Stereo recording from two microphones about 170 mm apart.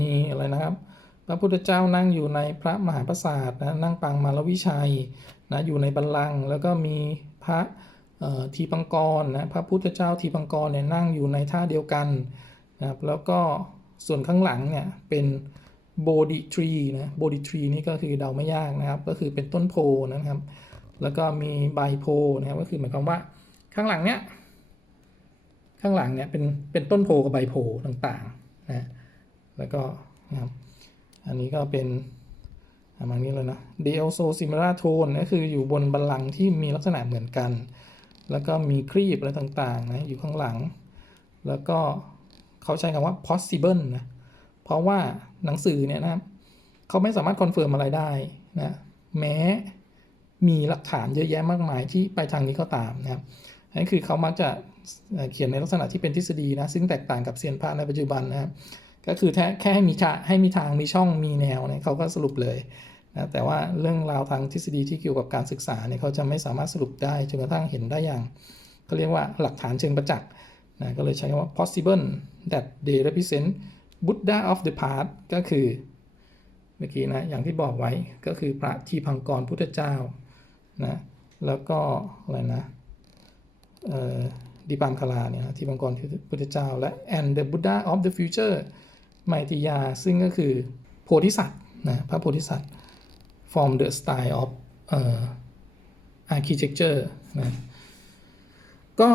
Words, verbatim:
มีอะไรนะครับพระพุทธเจ้านั่งอยู่ในพระมหาปราสาทนะนั่งปางมารวิชัยนะอยู่ในบัลลังก์แล้วก็มีพระทีปังกรนะพระพุทธเจ้าทีปังกรเนี่ยนั่งอยู่ในท่าเดียวกันนะครับแล้วก็ส่วนข้างหลังเนี่ยเป็นโบดิทรีนะโบดิทรีนี่ก็คือเดาไม่ยากนะครับก็คือเป็นต้นโพนะครับแล้วก็มีใบโพนะครับก็คือหมายความว่าข้างหลังเนี่ยข้างหลังเนี่ยเป็นเป็นต้นโพกับใบโพต่างๆนะแล้วก็นะครับอันนี้ก็เป็นประมาณนี้เลยนะ They also similar tone ก็คืออยู่บนบัลลังก์ที่มีลักษณะเหมือนกันแล้วก็มีครีบอะไรต่างๆนะอยู่ข้างหลังแล้วก็เขาใช้คำว่า possible นะเพราะว่าหนังสือเนี่ยนะเขาไม่สามารถคอนเฟิร์มอะไรได้นะแม้มีหลักฐานเยอะแยะมากมายที่ไปทางนี้ก็ตามนะครับนั่นคือเขามักจะเขียนในลักษณะที่เป็นทฤษฎีนะซึ่งแตกต่างกับเซียนพระในปัจจุบันนะครับก็คือแค่แค่ให้มีทางให้มีทางมีช่องมีแนวเนี่ยเขาก็สรุปเลยนะแต่ว่าเรื่องราวทางทฤษฎีที่เกี่ยวกับการศึกษาเนี่ยเขาจะไม่สามารถสรุปได้จนกระทั่งเห็นได้อย่างเขาเรียกว่าหลักฐานเชิงประจักษ์นะก็เลยใช้คำว่า possible that they represent Buddha of the past ก็คือเมื่อกี้นะอย่างที่บอกไว้ก็คือพระทีพังกรพุทธเจ้านะแล้วก็อะไรนะเอ่อดิปังคลาเนี่ยทีพังกรพุทธเจ้าและ and the Buddha of the future ไมตรียาซึ่งก็คือโพธิสัตว์นะพระโพธิสัตว์ from the style of เอ่อ architecture นะ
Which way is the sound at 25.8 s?
10° left (ahead or behind).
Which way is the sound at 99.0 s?
15° left (ahead or behind).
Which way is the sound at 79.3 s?
10° left (ahead or behind).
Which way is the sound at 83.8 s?
20° left (ahead or behind).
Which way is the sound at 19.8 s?
20° left (ahead or behind).